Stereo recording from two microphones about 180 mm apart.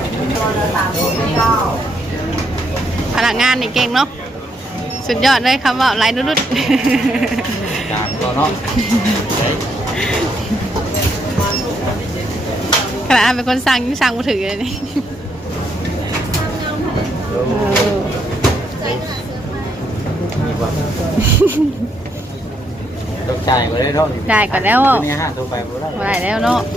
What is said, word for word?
พนักงานนี่เก่งเนาะสุดยอดเลยคำว่าไล่ดุดๆจานก็เนาะขนาดเป็นคนสั่งยิ่งสั่งมือถือเลยนี่ต้องจ่ายก็ได้เนาะจ่ายก็แล้วเนี่ยฮะตัวไปบ่ได้บ่ได้แล้วเนาะ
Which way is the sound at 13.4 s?
Centre (ahead or behind).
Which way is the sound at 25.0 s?
15° left (ahead or behind).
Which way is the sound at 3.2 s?
Centre (ahead or behind).